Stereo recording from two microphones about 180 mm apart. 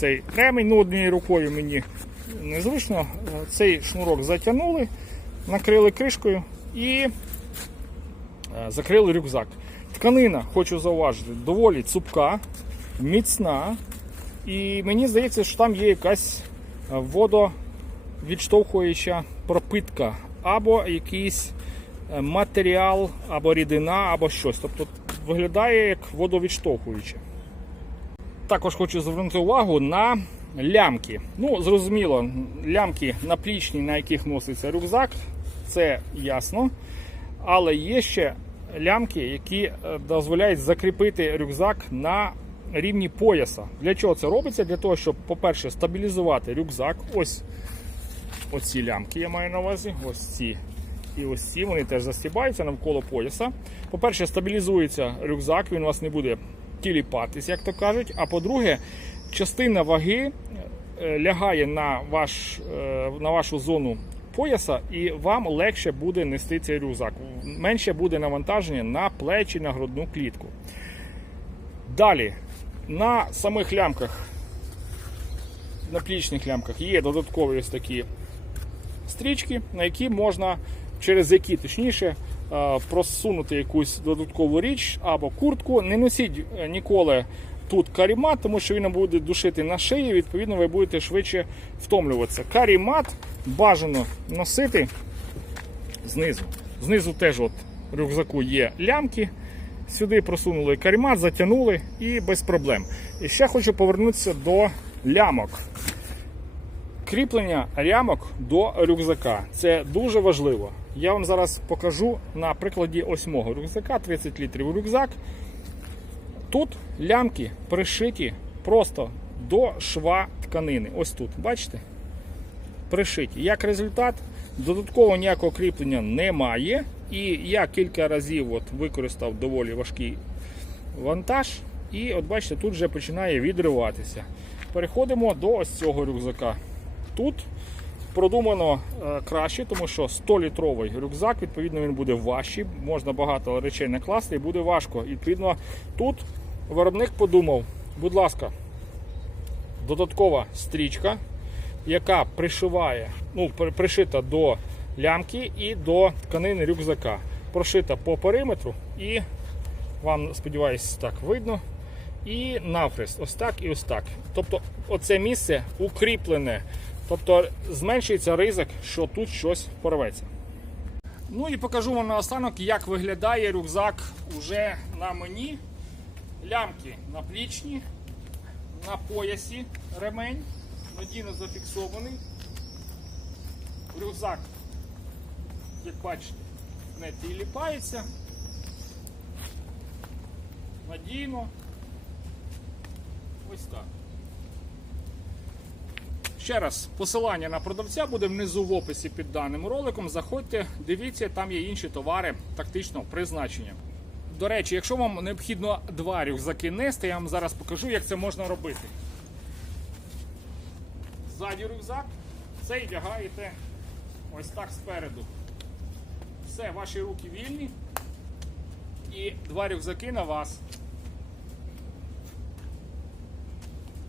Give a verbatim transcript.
цей ремінь, ну однією рукою мені незручно. Цей шнурок затягнули, накрили кришкою і закрили рюкзак. Тканина, хочу зауважити, доволі цупка, міцна. І мені здається, що там є якась водовідштовхуюча пропитка. Або якийсь матеріал, або рідина, або щось. Тобто виглядає як водовідштовхуюче. Також хочу звернути увагу на лямки. Ну, зрозуміло, лямки наплічні, на яких носиться рюкзак, це ясно. Але є ще лямки, які дозволяють закріпити рюкзак на рівні пояса. Для чого це робиться? Для того, щоб, по-перше, стабілізувати рюкзак. Ось оці лямки я маю на увазі. Ось ці і ось ці. Вони теж застібаються навколо пояса. По-перше, стабілізується рюкзак, він у вас не буде тіліпатись, як то кажуть. А по-друге, частина ваги лягає на, ваш, на вашу зону пояса, і вам легше буде нести цей рюкзак. Менше буде навантаження на плечі, на грудну клітку. Далі, на самих лямках, на плічних лямках є додаткові ось такі стрічки, на які можна, через які, точніше, просунути якусь додаткову річ або куртку. Не носіть ніколи тут карімат, тому що він буде душити на шиї, відповідно ви будете швидше втомлюватися. Карімат бажано носити знизу. Знизу теж от в рюкзаку є лямки. Сюди просунули карімат, затягнули і без проблем. І ще хочу повернутися до лямок. Кріплення лямок до рюкзака. Це дуже важливо. Я вам зараз покажу на прикладі ось мого рюкзака, тридцять літрів рюкзак. Тут лямки пришиті просто до шва тканини. Ось тут, бачите? Пришиті. Як результат, додатково ніякого кріплення немає. І я кілька разів от використав доволі важкий вантаж. І от бачите, тут вже починає відриватися. Переходимо до ось цього рюкзака. Тут продумано е, краще, тому що сто-літровий рюкзак, відповідно він буде важчий, можна багато речей накласти і буде важко. Відповідно, тут виробник подумав, будь ласка, додаткова стрічка, яка пришиває, ну, пришита до лямки і до тканини рюкзака. Прошита по периметру і, вам, сподіваюся, так видно, і навхрест, ось так і ось так. Тобто оце місце укріплене. Тобто зменшується ризик, що тут щось порветься. Ну і покажу вам наостанок, як виглядає рюкзак уже на мені. Лямки наплічні, на поясі ремень, надійно зафіксований. Рюкзак, як бачите, не тіліпається. Надійно. Ось так. Ще раз, посилання на продавця буде внизу в описі під даним роликом. Заходьте, дивіться, там є інші товари тактичного призначення. До речі, якщо вам необхідно два рюкзаки нести, я вам зараз покажу, як це можна робити. Ззаді рюкзак, цей вдягаєте ось так спереду. Все, ваші руки вільні і два рюкзаки на вас.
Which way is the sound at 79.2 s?
5° right (ahead or behind).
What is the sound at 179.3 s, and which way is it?
A man's voice, centre (ahead or behind).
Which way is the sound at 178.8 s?
Centre (ahead or behind).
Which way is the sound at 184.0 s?
Centre (ahead or behind).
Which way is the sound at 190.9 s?
Centre (ahead or behind).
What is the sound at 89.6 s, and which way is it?
Speech, 5° right (ahead or behind).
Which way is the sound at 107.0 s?
5° right (ahead or behind).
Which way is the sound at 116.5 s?
10° right (ahead or behind).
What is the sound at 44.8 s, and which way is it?
Speech, 10° right (ahead or behind).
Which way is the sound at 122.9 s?
Centre (ahead or behind).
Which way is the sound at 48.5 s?
20° right (ahead or behind).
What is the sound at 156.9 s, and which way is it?
Speech, 10° right (ahead or behind).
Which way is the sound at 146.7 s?
10° right (ahead or behind).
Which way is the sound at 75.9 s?
10° right (ahead or behind).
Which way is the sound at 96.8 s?
5° right (ahead or behind).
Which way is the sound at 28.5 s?
5° right (ahead or behind).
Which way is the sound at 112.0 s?
10° right (ahead or behind).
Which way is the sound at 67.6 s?
5° right (ahead or behind).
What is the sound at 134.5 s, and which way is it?
Speech, 5° right (ahead or behind).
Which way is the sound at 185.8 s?
Centre (ahead or behind).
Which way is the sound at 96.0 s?
15° right (ahead or behind).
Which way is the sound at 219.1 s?
Centre (ahead or behind).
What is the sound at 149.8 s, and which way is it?
Speech, 10° right (ahead or behind).